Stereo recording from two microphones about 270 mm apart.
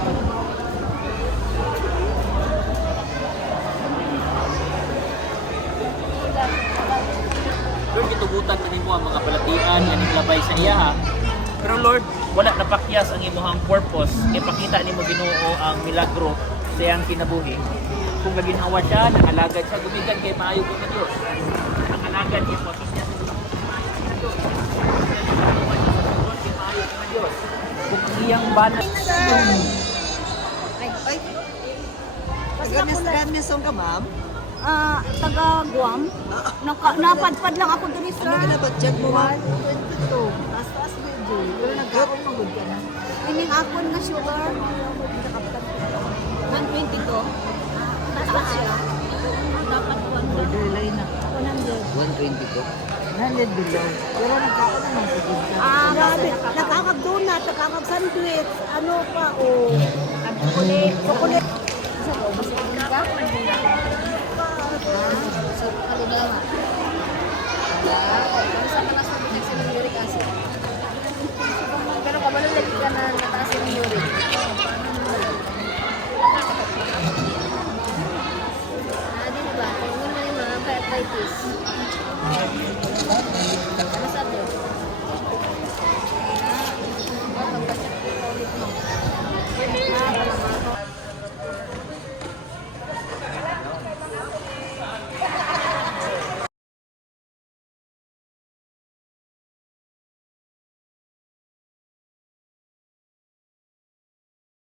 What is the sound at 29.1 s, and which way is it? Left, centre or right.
Music, left.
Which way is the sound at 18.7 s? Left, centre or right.
Centre.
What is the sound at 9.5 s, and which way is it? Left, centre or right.
Music, centre.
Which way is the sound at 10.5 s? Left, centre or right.
Centre.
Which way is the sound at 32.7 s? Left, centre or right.
Left.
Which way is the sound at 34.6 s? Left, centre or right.
Centre.